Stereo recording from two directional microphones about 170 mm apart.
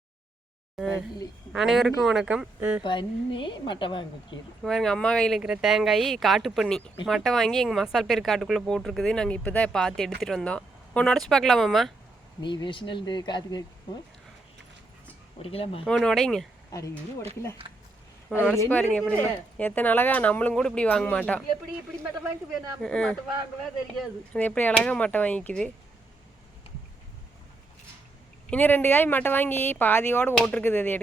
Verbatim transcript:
அனைவருக்கும் வணக்கம். பன்னி மட்டை வாங்கி பாருங்க, அம்மா கையில் இருக்கிற தேங்காய் காட்டு பண்ணி மட்டை வாங்கி எங்கள் மசால் பேர் காட்டுக்குள்ளே போட்டிருக்குது. நாங்கள் இப்போ தான் பார்த்து எடுத்துகிட்டு வந்தோம். ஒன்று உடச்சி பார்க்கலாமாம்மா? நீ வேஷனல் காத்து கேட்கும் உடைக்கலாமா? ஒன்று உடைங்க. அப்படிங்க உடைக்கல. ஒன்று உடச்சி பாருங்க எப்படி எத்தனை அழகா. நம்மளும் கூட இப்படி வாங்க மாட்டோம். எப்படி இப்படி மட்டை வாங்கி வாங்கவே தெரியாது. அது எப்படி அழகாக மட்டை வாங்கிக்குது. இன்னும் ரெண்டு காய் மட்டை வாங்கி பாதியோடு ஓட்டிருக்குது. அது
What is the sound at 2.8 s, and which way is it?
Speech, 30° left (ahead or behind).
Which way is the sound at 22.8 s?
5° left (ahead or behind).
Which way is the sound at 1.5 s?
Centre (ahead or behind).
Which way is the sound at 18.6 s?
10° left (ahead or behind).